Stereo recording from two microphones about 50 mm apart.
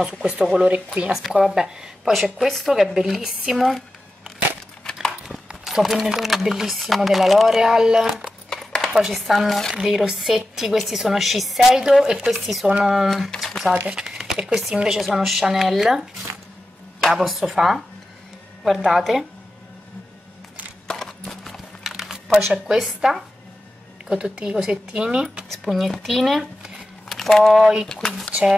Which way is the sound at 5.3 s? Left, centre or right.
Centre.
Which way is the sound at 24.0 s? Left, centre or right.
Centre.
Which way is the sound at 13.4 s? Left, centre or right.
Centre.